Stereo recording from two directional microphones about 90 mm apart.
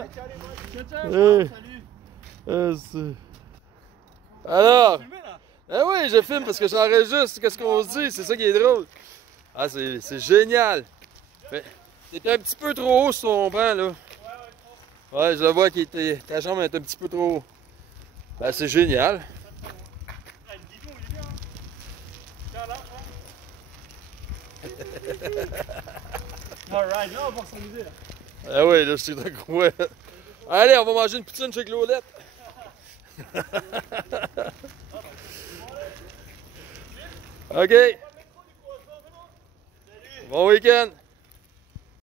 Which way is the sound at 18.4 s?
25° right (ahead or behind).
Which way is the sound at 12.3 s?
15° right (ahead or behind).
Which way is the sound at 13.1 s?
25° right (ahead or behind).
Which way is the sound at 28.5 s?
30° right (ahead or behind).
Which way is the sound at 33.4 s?
30° right (ahead or behind).